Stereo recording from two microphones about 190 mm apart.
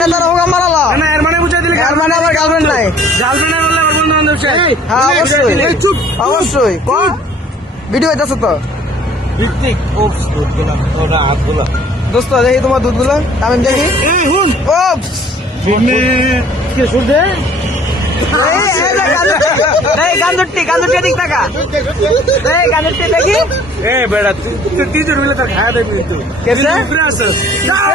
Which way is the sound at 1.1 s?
15° right (ahead or behind).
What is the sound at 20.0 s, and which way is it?
Speech, 5° left (ahead or behind).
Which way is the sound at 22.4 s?
15° left (ahead or behind).